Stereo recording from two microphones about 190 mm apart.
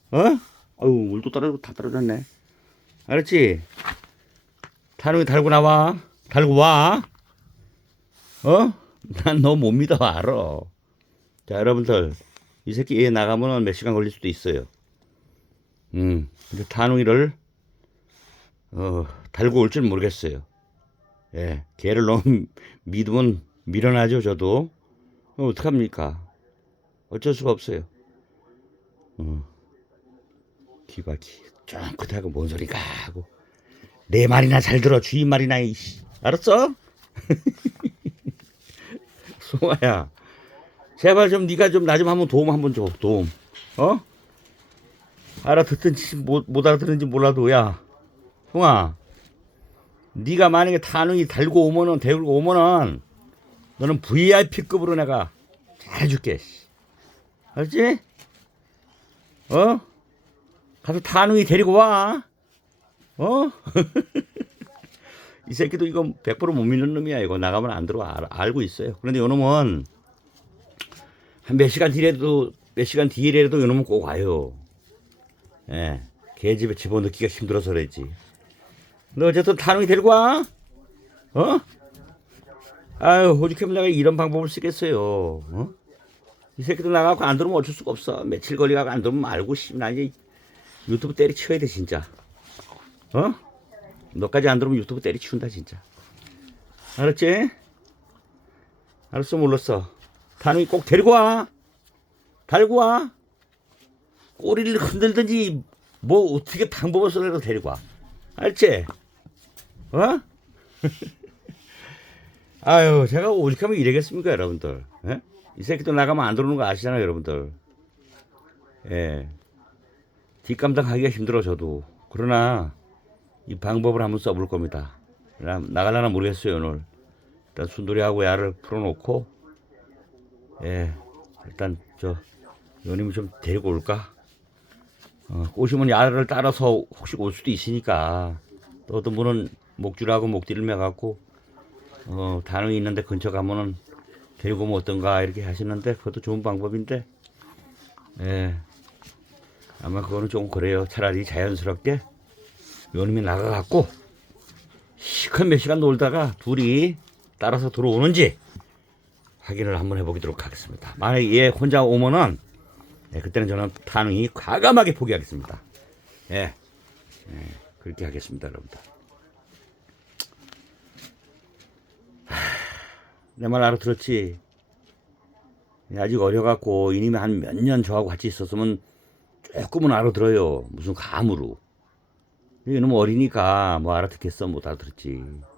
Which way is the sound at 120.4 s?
10° right (ahead or behind).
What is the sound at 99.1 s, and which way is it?
Speech, 5° right (ahead or behind).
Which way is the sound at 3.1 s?
Centre (ahead or behind).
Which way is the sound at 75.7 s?
10° right (ahead or behind).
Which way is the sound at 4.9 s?
Centre (ahead or behind).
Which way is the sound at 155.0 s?
10° right (ahead or behind).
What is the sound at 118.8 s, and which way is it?
Speech, 10° right (ahead or behind).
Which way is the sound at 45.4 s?
5° right (ahead or behind).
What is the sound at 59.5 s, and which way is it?
Speech, 5° right (ahead or behind).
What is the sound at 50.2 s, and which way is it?
Speech, 5° right (ahead or behind).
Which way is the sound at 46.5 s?
5° right (ahead or behind).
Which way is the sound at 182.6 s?
10° right (ahead or behind).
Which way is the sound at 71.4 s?
5° right (ahead or behind).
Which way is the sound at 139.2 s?
10° right (ahead or behind).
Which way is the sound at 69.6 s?
Centre (ahead or behind).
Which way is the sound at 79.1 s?
5° right (ahead or behind).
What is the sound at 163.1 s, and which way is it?
Speech, 10° right (ahead or behind).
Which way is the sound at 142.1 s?
10° right (ahead or behind).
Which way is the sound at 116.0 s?
5° right (ahead or behind).